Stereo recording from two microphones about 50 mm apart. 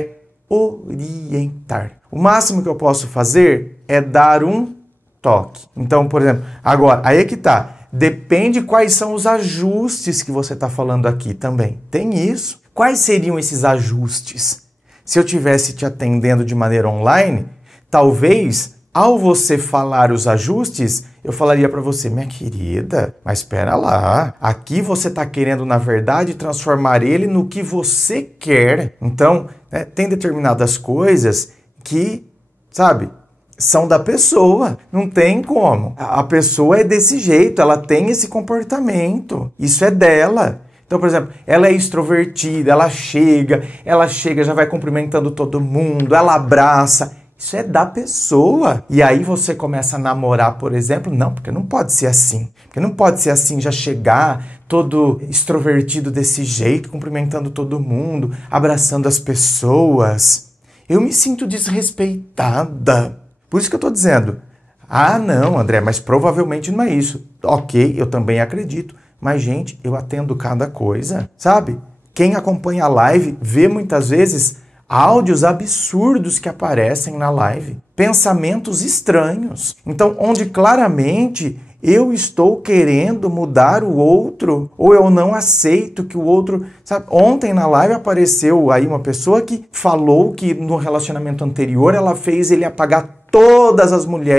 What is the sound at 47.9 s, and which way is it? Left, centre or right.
Speech, centre.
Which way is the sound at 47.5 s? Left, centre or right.
Right.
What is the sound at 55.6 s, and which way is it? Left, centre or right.
Speech, right.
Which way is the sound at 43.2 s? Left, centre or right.
Centre.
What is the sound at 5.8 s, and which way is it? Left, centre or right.
Speech, centre.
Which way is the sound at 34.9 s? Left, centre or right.
Centre.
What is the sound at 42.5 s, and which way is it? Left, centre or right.
Speech, centre.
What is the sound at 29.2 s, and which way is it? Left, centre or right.
Speech, centre.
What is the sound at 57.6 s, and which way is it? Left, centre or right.
Speech, centre.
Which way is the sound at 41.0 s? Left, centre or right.
Centre.